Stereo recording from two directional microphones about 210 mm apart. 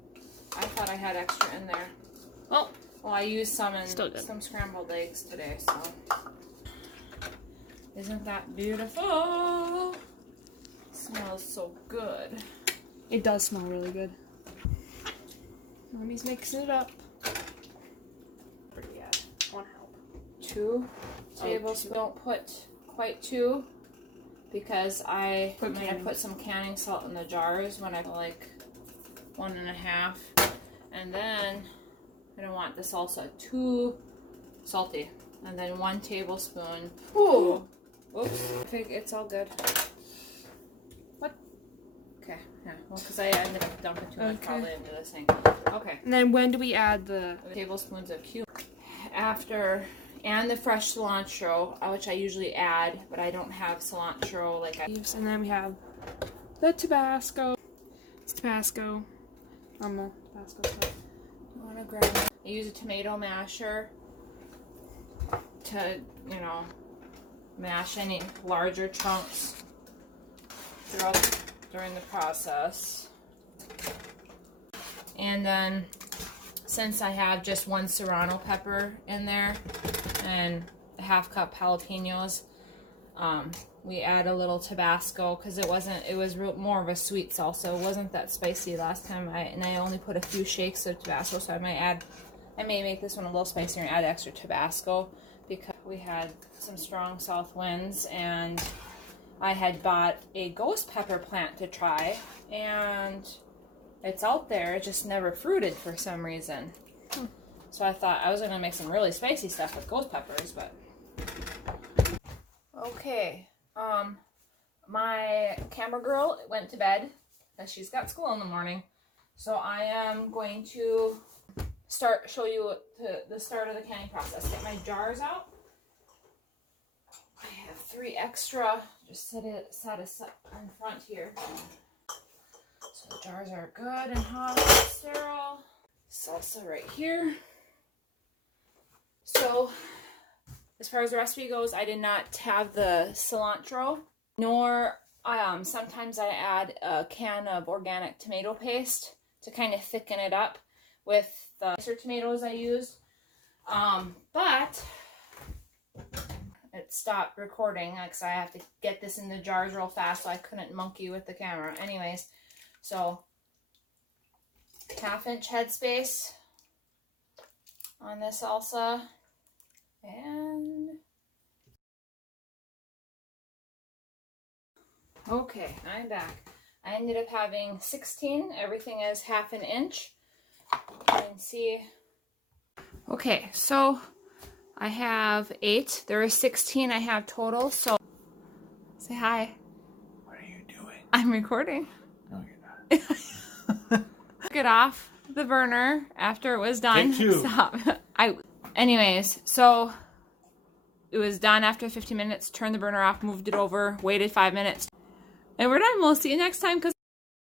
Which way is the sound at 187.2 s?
15° right (ahead or behind).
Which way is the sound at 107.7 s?
35° left (ahead or behind).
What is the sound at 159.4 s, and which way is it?
Speech, 10° left (ahead or behind).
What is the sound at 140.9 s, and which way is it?
A woman's voice, 30° left (ahead or behind).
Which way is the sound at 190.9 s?
Centre (ahead or behind).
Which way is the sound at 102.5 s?
30° left (ahead or behind).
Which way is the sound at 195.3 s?
10° left (ahead or behind).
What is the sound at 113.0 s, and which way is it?
A woman's voice, 15° left (ahead or behind).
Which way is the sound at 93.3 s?
25° left (ahead or behind).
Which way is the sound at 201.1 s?
5° left (ahead or behind).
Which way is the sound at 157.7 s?
10° left (ahead or behind).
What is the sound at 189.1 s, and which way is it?
Speech, centre (ahead or behind).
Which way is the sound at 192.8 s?
Centre (ahead or behind).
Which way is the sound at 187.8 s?
Centre (ahead or behind).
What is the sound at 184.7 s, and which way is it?
Speech, centre (ahead or behind).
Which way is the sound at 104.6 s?
10° left (ahead or behind).